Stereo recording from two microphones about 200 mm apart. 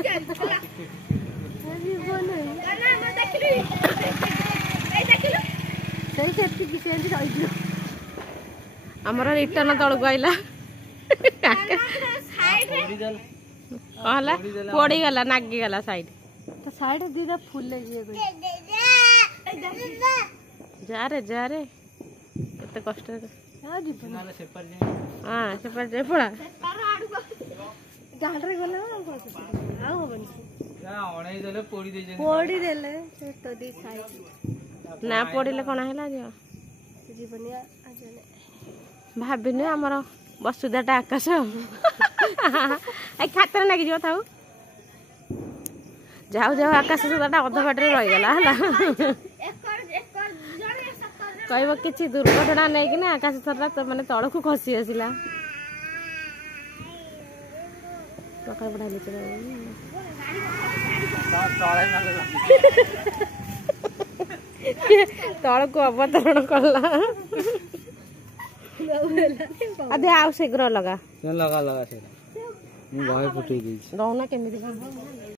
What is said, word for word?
आमर रिटर्न तलक आइला कहला पड़ी गला नागी गला साइड तो साइड दीदा फूल जा रे जा रे केते कष्ट हाँ सेपर जे पड़ा डालरे गला आ होबनी या ओणे देले पोड़ी दे पोड़ी देले से तो दी साइड ना पड़िले कोन हैला जो जीवनिया आजने भाबिने हमर वसुधाटा आकाश आई खातर लागी जो थाउ जाओ जाओ आकाश सुधाटा अध बाटे रही गला हला कहब कि दुर्घटना नहीं कि ना आकाश सुधा तो माने तलक खसी आसला टका बढ़ाई तलक अवतरण कला अदे आउ शीघ्र लगा लगा लगा से मुंह फुटई दी दौना केमिति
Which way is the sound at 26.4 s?
25° right (ahead or behind).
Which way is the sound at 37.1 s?
10° right (ahead or behind).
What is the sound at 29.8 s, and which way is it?
Speech, 35° left (ahead or behind).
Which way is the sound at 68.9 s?
45° right (ahead or behind).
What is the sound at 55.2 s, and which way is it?
Baby cry, 40° right (ahead or behind).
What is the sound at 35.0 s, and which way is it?
Speech, centre (ahead or behind).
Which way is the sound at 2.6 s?
45° right (ahead or behind).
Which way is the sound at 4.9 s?
40° right (ahead or behind).